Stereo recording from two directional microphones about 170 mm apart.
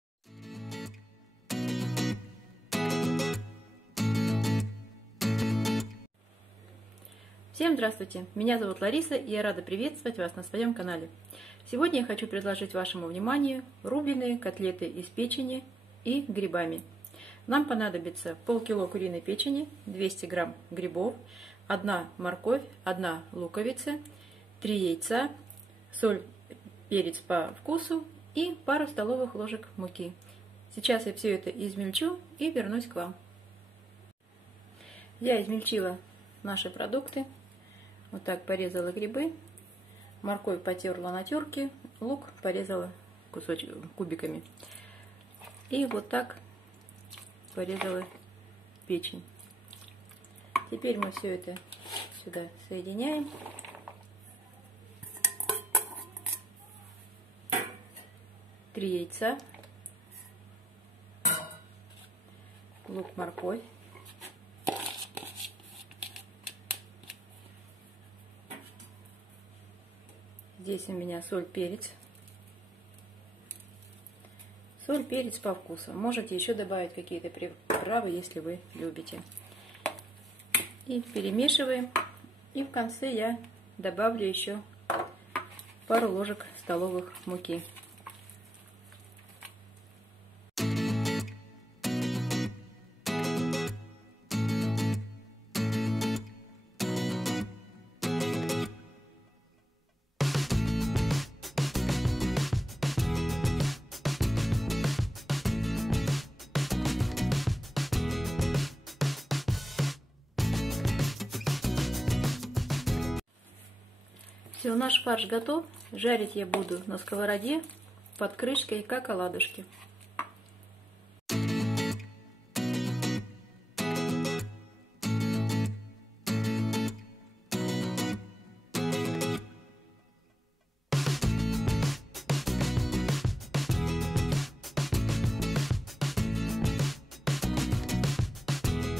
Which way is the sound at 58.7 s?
10° left (ahead or behind).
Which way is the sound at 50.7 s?
20° left (ahead or behind).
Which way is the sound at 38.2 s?
10° left (ahead or behind).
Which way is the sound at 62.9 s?
10° left (ahead or behind).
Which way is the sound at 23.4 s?
Centre (ahead or behind).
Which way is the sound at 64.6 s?
15° right (ahead or behind).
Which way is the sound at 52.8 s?
15° left (ahead or behind).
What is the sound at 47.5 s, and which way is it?
Speech, centre (ahead or behind).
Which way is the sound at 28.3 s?
5° left (ahead or behind).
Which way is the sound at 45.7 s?
5° left (ahead or behind).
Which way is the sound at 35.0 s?
10° left (ahead or behind).